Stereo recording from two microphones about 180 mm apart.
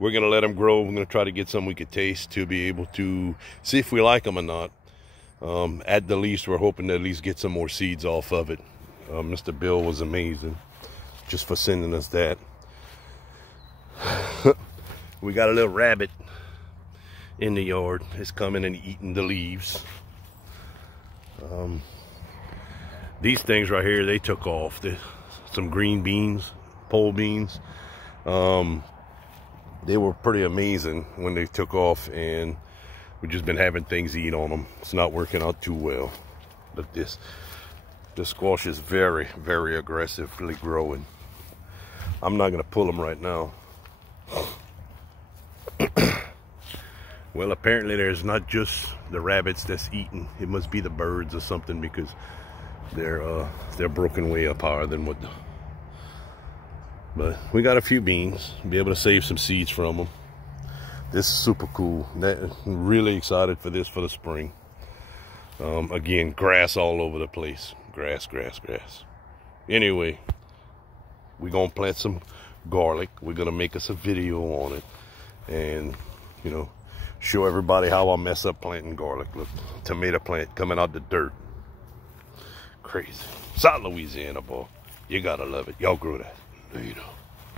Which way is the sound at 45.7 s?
10° left (ahead or behind).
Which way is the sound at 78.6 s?
10° left (ahead or behind).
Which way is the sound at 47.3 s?
10° left (ahead or behind).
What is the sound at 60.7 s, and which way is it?
Speech, 15° left (ahead or behind).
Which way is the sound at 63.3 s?
15° left (ahead or behind).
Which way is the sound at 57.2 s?
25° left (ahead or behind).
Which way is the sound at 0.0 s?
5° left (ahead or behind).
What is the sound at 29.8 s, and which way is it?
Speech, 25° left (ahead or behind).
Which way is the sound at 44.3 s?
15° left (ahead or behind).